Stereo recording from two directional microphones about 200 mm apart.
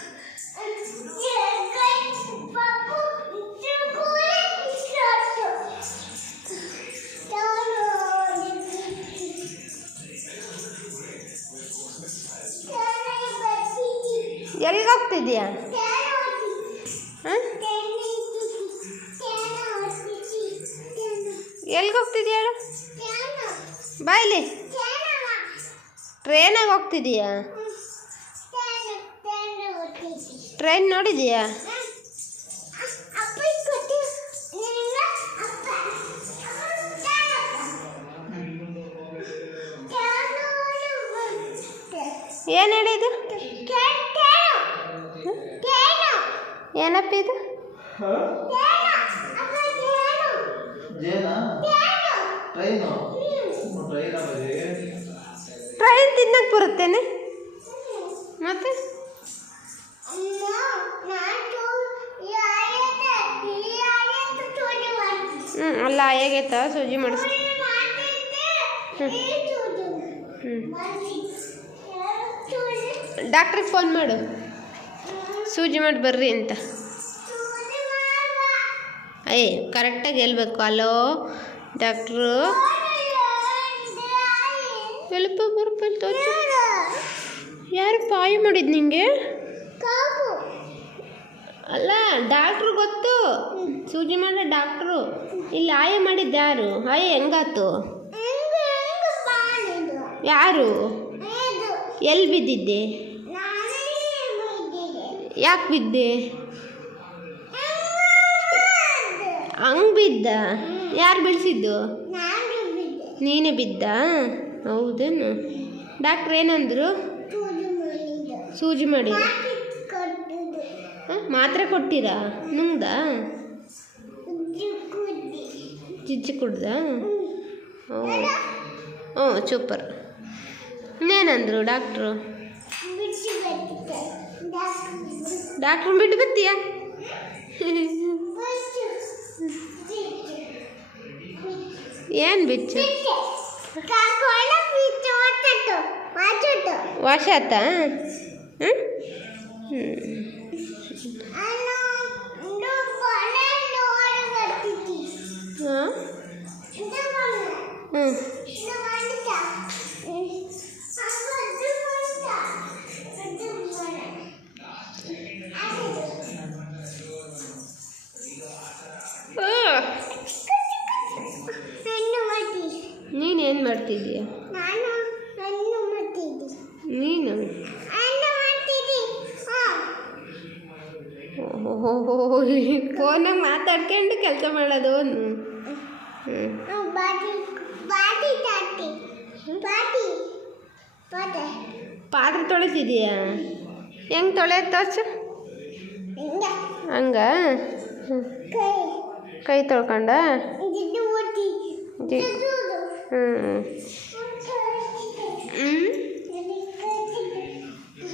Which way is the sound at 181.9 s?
25° right (ahead or behind).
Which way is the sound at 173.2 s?
25° right (ahead or behind).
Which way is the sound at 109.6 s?
35° right (ahead or behind).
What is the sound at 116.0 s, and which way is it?
A woman's voice, 30° right (ahead or behind).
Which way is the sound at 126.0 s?
30° right (ahead or behind).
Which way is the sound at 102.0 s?
35° right (ahead or behind).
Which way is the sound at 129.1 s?
30° right (ahead or behind).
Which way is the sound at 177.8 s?
10° right (ahead or behind).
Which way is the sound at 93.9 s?
35° right (ahead or behind).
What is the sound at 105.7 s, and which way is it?
A woman's voice, 35° right (ahead or behind).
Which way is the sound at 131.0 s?
20° right (ahead or behind).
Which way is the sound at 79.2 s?
10° left (ahead or behind).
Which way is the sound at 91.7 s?
35° right (ahead or behind).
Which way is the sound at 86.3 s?
15° right (ahead or behind).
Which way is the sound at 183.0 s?
40° right (ahead or behind).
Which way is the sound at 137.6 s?
25° right (ahead or behind).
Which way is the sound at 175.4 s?
15° right (ahead or behind).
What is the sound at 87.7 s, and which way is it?
A child's voice, centre (ahead or behind).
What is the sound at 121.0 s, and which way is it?
A woman's voice, 40° right (ahead or behind).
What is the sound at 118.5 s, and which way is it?
A woman's voice, 40° right (ahead or behind).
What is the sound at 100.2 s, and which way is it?
A woman's voice, 30° right (ahead or behind).